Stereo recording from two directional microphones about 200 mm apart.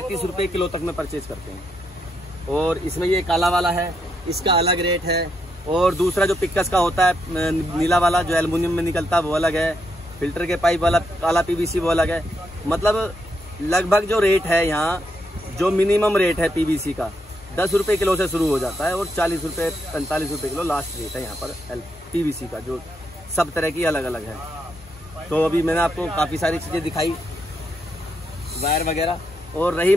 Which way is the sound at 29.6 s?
10° left (ahead or behind).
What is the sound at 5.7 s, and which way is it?
Speech, centre (ahead or behind).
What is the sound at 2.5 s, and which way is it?
Speech, 5° left (ahead or behind).